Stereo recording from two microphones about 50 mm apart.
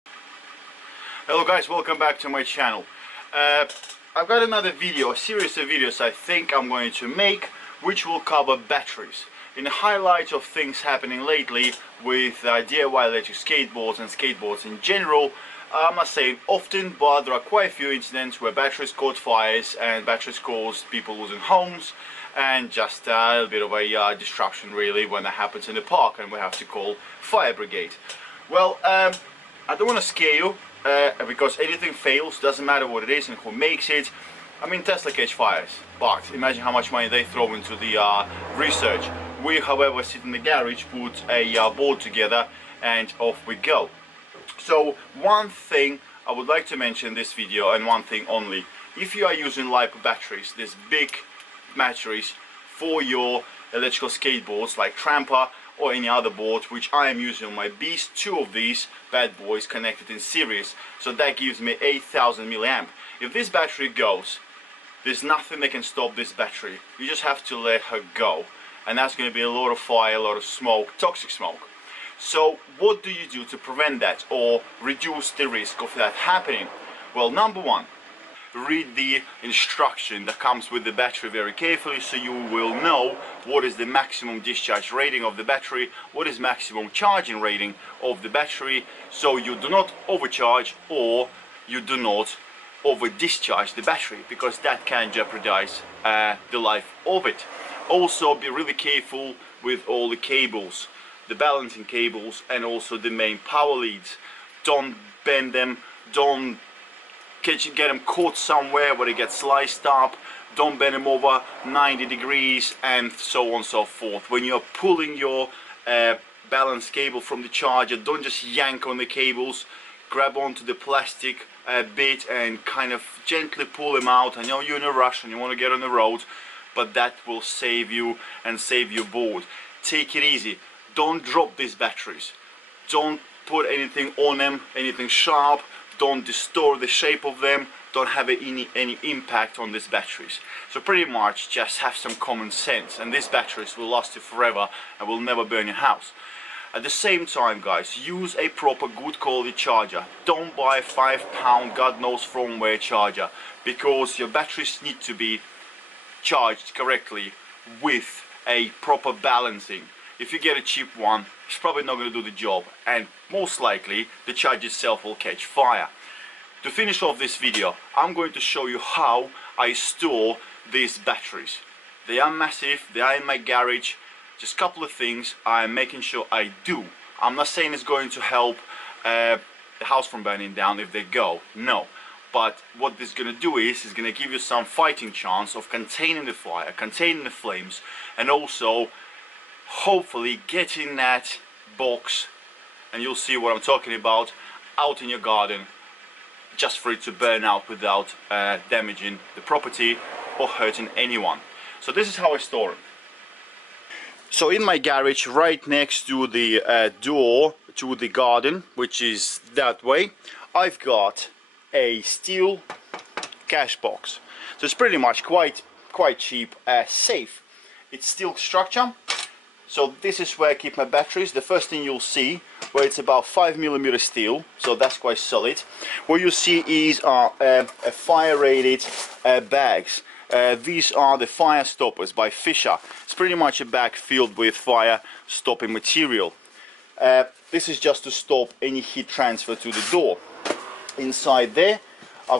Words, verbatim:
Hello guys, welcome back to my channel. Uh, I've got another video, a series of videos I think I'm going to make, which will cover batteries. In the highlights of things happening lately with uh, D I Y electric skateboards and skateboards in general, uh, I'm not saying often, but there are quite a few incidents where batteries caught fires and batteries caused people losing homes, and just uh, a little bit of a uh, disruption really when that happens in the park and we have to call fire brigade. Well, um, I don't want to scare you. Uh, because anything fails, doesn't matter what it is and who makes it. I mean, Tesla catch fires, but imagine how much money they throw into the uh, research. We, however, sit in the garage, put a uh, board together, and off we go. So, one thing I would like to mention in this video, and one thing only: if you are using LiPo batteries, these big batteries for your electrical skateboards like Tramper or any other board, which I am using on my Beast, two of these bad boys connected in series, so that gives me eight thousand milliamp. If this battery goes, there's nothing that can stop this battery. You just have to let her go, and that's going to be a lot of fire, a lot of smoke, toxic smoke. So what do you do to prevent that or reduce the risk of that happening? Well, number one, read the instruction that comes with the battery very carefully, so you will know what is the maximum discharge rating of the battery, what is maximum charging rating of the battery, so you do not overcharge or you do not over discharge the battery, because that can jeopardize uh, the life of it. Also, be really careful with all the cables, the balancing cables and also the main power leads. Don't bend them, don't Get, you get them caught somewhere where they get sliced up, don't bend them over ninety degrees, and so on and so forth. When you're pulling your uh, balance cable from the charger, don't just yank on the cables, grab onto the plastic uh, bit and kind of gently pull them out. I know you're in a rush and you want to get on the road, but that will save you and save your board. Take it easy, don't drop these batteries, don't put anything on them, anything sharp. Don't distort the shape of them, don't have any, any impact on these batteries. So pretty much just have some common sense, and these batteries will last you forever and will never burn your house. At the same time, guys, use a proper good quality charger. Don't buy a five pound God knows from where charger, because your batteries need to be charged correctly with a proper balancing. If you get a cheap one, it's probably not going to do the job, and most likely the charger itself will catch fire. To finish off this video, I'm going to show you how I store these batteries. They are massive, they are in my garage. Just a couple of things I'm making sure I do. I'm not saying it's going to help uh, the house from burning down if they go, no. But what this is going to do is, is going to give you some fighting chance of containing the fire, containing the flames, and also hopefully getting that box, and you'll see what I'm talking about, out in your garden, just for it to burn out without uh, damaging the property or hurting anyone. So this is how I store them. So in my garage, right next to the uh, door to the garden, which is that way, I've got a steel cash box. So it's pretty much quite quite cheap, uh, safe. It's steel structure. So this is where I keep my batteries. The first thing you'll see, where it's about five millimeter steel, so that's quite solid. What you see is uh, uh, a fire rated uh, bags. Uh, these are the fire stoppers by Fisher. It's pretty much a bag filled with fire stopping material. Uh, this is just to stop any heat transfer to the door. Inside there, I've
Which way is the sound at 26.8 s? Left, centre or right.
Left.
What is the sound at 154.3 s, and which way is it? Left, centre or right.
Speech, centre.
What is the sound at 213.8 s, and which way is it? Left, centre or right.
Speech, centre.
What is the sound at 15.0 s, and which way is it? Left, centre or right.
Speech, left.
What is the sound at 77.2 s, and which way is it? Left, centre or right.
Speech, left.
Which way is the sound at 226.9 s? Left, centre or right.
Left.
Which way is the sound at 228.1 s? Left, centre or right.
Left.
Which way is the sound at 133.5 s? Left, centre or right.
Centre.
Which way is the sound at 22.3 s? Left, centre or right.
Left.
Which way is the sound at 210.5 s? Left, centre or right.
Left.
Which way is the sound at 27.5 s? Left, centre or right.
Left.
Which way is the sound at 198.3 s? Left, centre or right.
Centre.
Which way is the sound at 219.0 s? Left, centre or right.
Centre.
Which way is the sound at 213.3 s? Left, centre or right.
Left.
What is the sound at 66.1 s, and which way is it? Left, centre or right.
Speech, left.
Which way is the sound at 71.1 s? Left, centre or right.
Left.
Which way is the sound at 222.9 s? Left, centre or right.
Left.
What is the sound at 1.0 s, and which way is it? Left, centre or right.
Speech, left.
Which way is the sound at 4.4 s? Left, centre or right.
Left.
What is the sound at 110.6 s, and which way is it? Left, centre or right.
Speech, centre.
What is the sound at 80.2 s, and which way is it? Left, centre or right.
Speech, left.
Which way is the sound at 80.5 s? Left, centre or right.
Centre.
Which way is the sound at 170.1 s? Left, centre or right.
Left.